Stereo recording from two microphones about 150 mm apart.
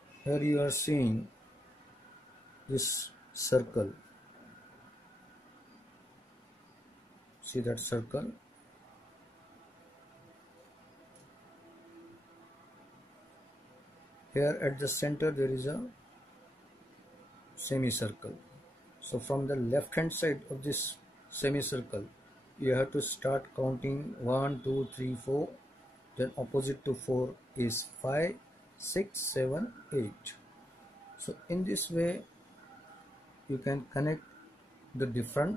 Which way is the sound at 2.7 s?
20° left (ahead or behind).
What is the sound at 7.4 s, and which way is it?
Speech, 15° left (ahead or behind).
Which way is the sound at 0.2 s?
20° left (ahead or behind).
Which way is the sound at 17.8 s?
15° left (ahead or behind).